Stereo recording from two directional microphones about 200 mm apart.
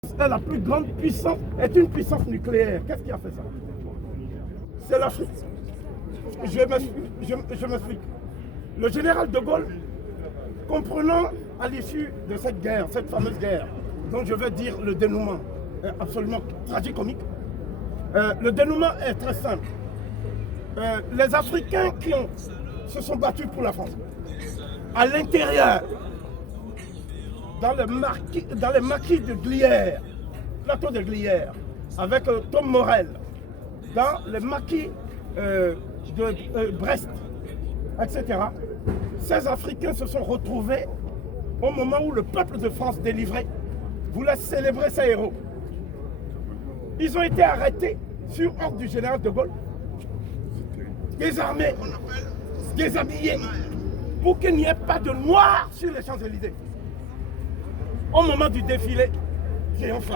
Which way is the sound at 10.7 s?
15° right (ahead or behind).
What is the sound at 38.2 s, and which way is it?
Speech, 10° right (ahead or behind).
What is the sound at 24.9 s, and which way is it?
Speech, 15° right (ahead or behind).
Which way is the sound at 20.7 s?
15° right (ahead or behind).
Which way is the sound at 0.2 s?
20° right (ahead or behind).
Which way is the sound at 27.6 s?
15° right (ahead or behind).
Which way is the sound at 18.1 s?
10° right (ahead or behind).